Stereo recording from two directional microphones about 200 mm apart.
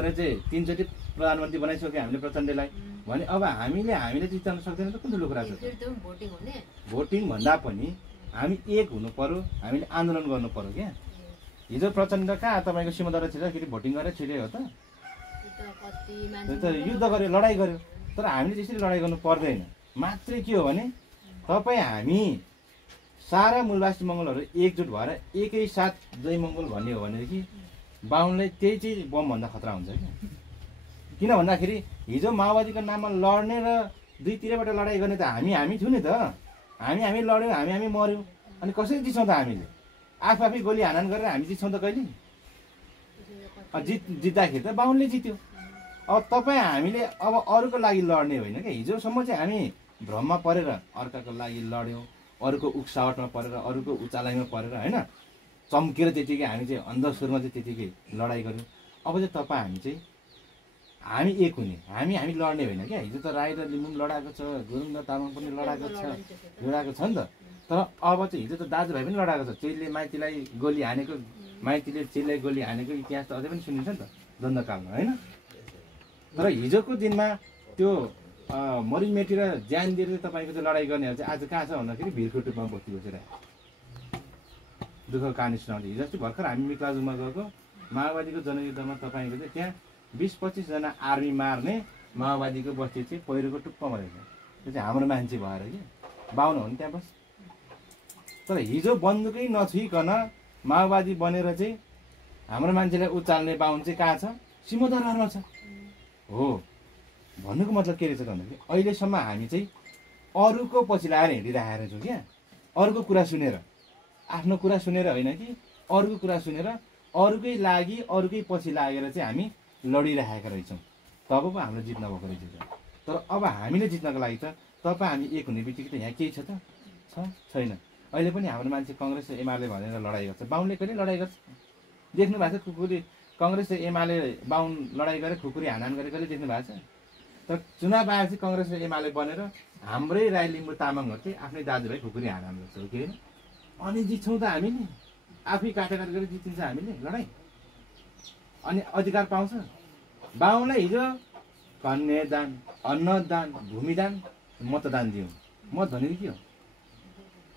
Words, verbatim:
चाहिँ तीनचोटि प्रधानमन्त्री बनाइसक्यो हामीले प्रचण्डलाई भने अब हामीले हामीले जिताउन सक्दैन त कुन ठुलो कुरा छ भोटिङ भन्दा पनि हामी एक हुनु पर्यो हामीले आन्दोलन गर्नु पर्यो क्या हिजो प्रचण्ड कहाँ तपाईँको सीमाद्वारा छिर्दाखेरि भोटिङ गरेर छिर्यो हो त युद्ध गर्यो लडाइँ गर्यो तर हामीले त्यसरी लडाइँ गर्नु पर्दैन मात्रै के हो भने तपाईँ हामी सारा मूलवासी मङ्गलहरू एकजुट भएर एकै साथ जय मङ्गल भन्ने हो भनेदेखि बाहुनलाई त्यही चाहिँ बमभन्दा खतरा हुन्छ क्या किन भन्दाखेरि हिजो माओवादीको नाममा लड्ने र दुईतिरबाट लडाइँ गर्ने त हामी हामी थियौँ नि त हामी हामी लड्यौँ हामी हामी मऱ्यौँ अनि कसरी जित्छौँ त हामीले आफू आफै गोली हानन गरेर हामी जित्छौँ त कहिले जित जित्दाखेरि त बाहुनले जित्यो अब तपाईँ हामीले अब अरूको लागि लड्ने होइन क्या हिजोसम्म चाहिँ हामी भ्रममा परेर अर्काको लागि लड्यौँ अरूको उक्सावटमा परेर अरूको उचालाइमा परेर होइन चम्केर त्यतिकै हामी चाहिँ अन्धस्वरमा चाहिँ त्यतिकै लडाइँ गऱ्यौँ अब चाहिँ तपाईँ हामी चाहिँ हामी एक हुने हामी हामी लड्ने होइन क्या हिजो त राई र लिम्बू लडाएको छ गुरुङ र तामाङ पनि लडाएको छ लडाएको छ नि त तर अब चाहिँ हिजो त दाजुभाइ पनि लडाएको छ चेलीले माइतीलाई गोली हानेको माइतीले चेलीलाई गोली हानेको इतिहास त अझै पनि सुनिन्छ नि त द्वन्द्वकालमा होइन तर हिजोको दिनमा त्यो मरिच मेटेर ज्यान दिएर तपाईँको चाहिँ लडाइँ गर्नेहरू चाहिँ आज कहाँ छ भन्दाखेरि भिरखुटुमा बस्ती बसिरहेको दुःख कहानी सुनाउँछ हिजो अस्ति भर्खर हामी मिक्लाजुङमा गएको माओवादीको जनयुद्धमा तपाईँको चाहिँ त्यहाँ बिस पच्चिसजना आर्मी मार्ने माओवादीको बस्ती चाहिँ पहिरोको टुप्पामा रहेछ त्यो चाहिँ हाम्रो मान्छे भएर कि बाहुन हो नि त्यहाँ बस तर हिजो बन्दुकै नछुइकन माओवादी बनेर चाहिँ हाम्रो मान्छेलाई उचाल्ने बाहुन चाहिँ कहाँ छ सिमोदरबारमा छ हो भन्नुको मतलब के रहेछ भन्दाखेरि अहिलेसम्म हामी चाहिँ अरूको पछि लगाएर हिँडिरहेको छौँ क्या अरूको कुरा सुनेर आफ्नो कुरा सुनेर होइन कि अरूको कुरा सुनेर अरूकै लागि अरूकै पछि लागेर चाहिँ हामी लडिरहेका रहेछौँ तब पो हाम्रो जित्न भएको रहेछ तर अब हामीले जित्नको लागि त तपाईँ हामी एक हुने बित्तिकै त यहाँ केही छ त छ छैन अहिले पनि हाम्रो मान्छे कङ्ग्रेस र एमाले भनेर लडाइँ गर्छ बाहुनले कहिले लडाइँ गर्छ देख्नु भएको छ खुकुरी कङ्ग्रेस र एमाले बाहुन लडाइँ गरेर खुकुरी हानान गरेर कहिले देख्नु भएको छ तर चुनाव आएपछि कङ्ग्रेस र एमाले बनेर हाम्रै राई लिम्बू तामाङहरू चाहिँ आफ्नै दाजुभाइ खुकुरी हानान गर्छ हो कि होइन अनि जित्छौँ त हामीले आफै काटेकाट गरेर जितिन्छ हामीले लडाइँ अनि अधिकार पाउँछ बाहुनलाई हिजो कन्यादान अन्नदान भूमिदान मतदान दियौँ मत भनेको के हो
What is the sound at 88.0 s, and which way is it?
A man's voice, 20° right (ahead or behind).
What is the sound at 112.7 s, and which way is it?
Speech, 30° left (ahead or behind).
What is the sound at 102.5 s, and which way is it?
A man's voice, 30° left (ahead or behind).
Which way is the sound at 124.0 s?
30° left (ahead or behind).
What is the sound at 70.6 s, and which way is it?
Speech, centre (ahead or behind).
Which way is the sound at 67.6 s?
15° left (ahead or behind).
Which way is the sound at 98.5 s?
25° left (ahead or behind).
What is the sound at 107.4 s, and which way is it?
A man's voice, 30° left (ahead or behind).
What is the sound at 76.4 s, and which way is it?
A man's voice, 20° right (ahead or behind).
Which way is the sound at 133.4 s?
25° left (ahead or behind).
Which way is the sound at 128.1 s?
25° left (ahead or behind).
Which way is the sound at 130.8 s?
20° left (ahead or behind).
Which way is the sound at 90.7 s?
15° right (ahead or behind).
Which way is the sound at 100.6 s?
35° left (ahead or behind).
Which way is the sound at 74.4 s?
10° right (ahead or behind).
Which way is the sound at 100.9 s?
20° left (ahead or behind).